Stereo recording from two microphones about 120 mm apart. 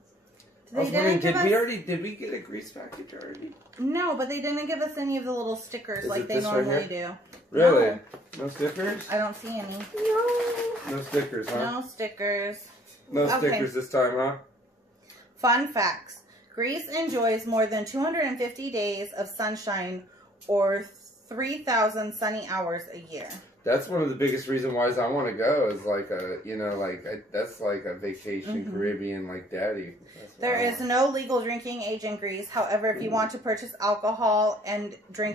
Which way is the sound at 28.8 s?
20° left (ahead or behind).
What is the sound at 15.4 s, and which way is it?
A woman's voice, 30° right (ahead or behind).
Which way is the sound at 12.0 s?
25° right (ahead or behind).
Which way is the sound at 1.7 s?
25° left (ahead or behind).